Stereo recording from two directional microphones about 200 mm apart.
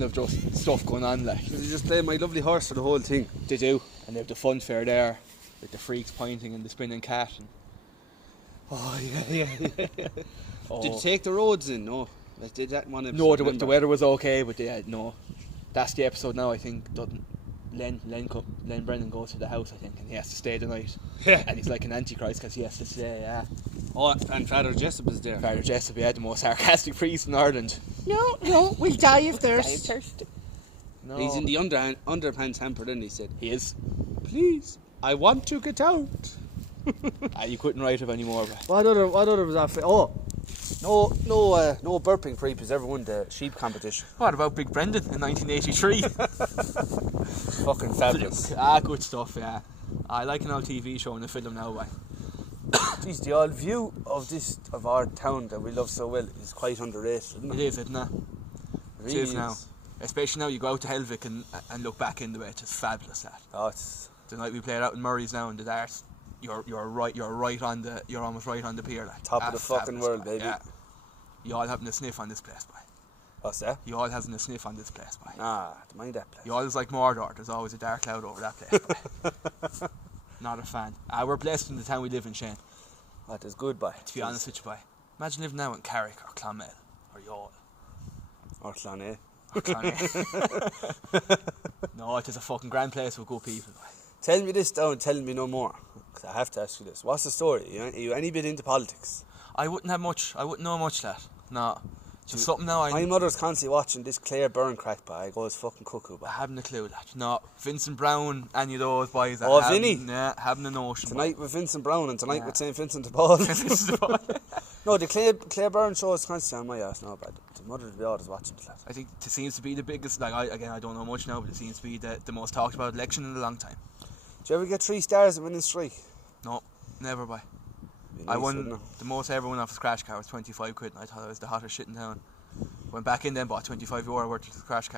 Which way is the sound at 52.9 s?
Centre (ahead or behind).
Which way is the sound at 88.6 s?
5° left (ahead or behind).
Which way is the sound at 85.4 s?
5° left (ahead or behind).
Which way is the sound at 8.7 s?
20° right (ahead or behind).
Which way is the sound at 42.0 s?
15° right (ahead or behind).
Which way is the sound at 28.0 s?
25° right (ahead or behind).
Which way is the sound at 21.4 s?
20° left (ahead or behind).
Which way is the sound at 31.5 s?
25° right (ahead or behind).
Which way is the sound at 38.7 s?
25° right (ahead or behind).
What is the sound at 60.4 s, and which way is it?
Speech, 5° left (ahead or behind).